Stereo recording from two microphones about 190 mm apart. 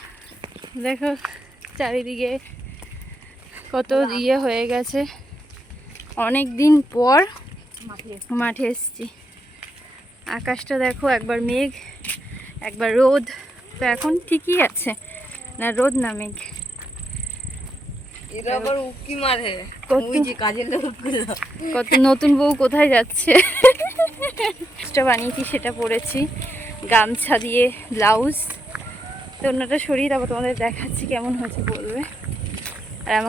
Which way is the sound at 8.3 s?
10° left (ahead or behind).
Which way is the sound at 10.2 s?
Centre (ahead or behind).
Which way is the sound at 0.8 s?
5° left (ahead or behind).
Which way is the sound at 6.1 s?
10° left (ahead or behind).